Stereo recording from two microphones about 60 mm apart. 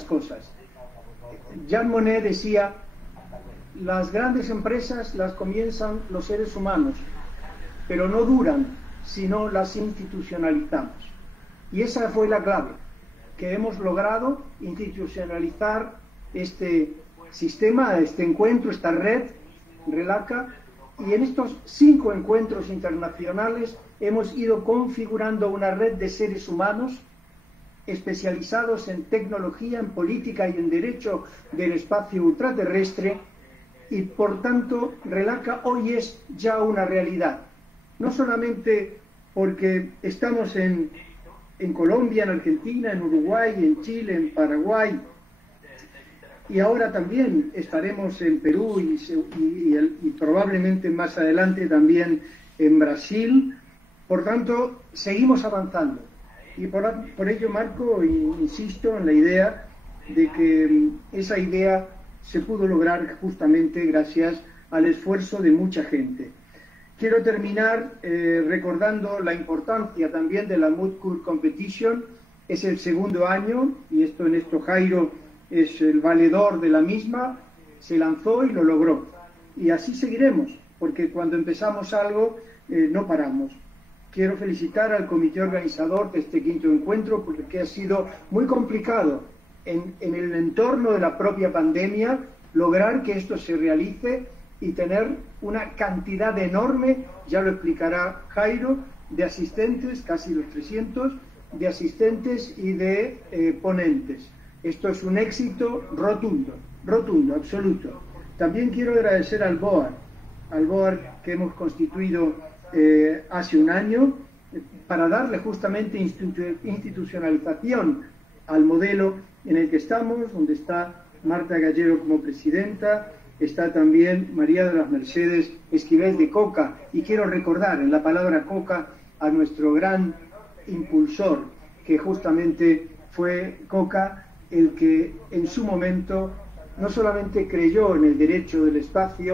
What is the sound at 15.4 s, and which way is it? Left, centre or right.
Speech, centre.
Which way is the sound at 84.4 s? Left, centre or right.
Centre.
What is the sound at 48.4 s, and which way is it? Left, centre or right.
A man's voice, centre.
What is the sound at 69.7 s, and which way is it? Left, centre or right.
Speech, centre.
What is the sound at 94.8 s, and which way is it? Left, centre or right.
Speech, centre.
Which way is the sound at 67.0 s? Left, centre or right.
Centre.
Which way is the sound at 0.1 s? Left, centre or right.
Centre.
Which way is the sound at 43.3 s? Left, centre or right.
Centre.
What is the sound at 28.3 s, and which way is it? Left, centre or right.
Speech, centre.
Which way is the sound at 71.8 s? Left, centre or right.
Centre.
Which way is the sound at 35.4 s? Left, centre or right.
Centre.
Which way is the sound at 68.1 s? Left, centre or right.
Centre.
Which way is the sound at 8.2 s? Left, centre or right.
Centre.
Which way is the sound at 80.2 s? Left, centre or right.
Centre.